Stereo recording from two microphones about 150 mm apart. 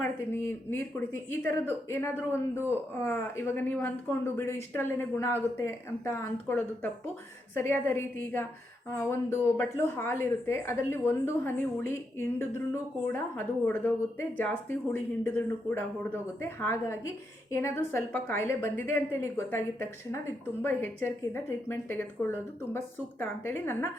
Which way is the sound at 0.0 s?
15° left (ahead or behind).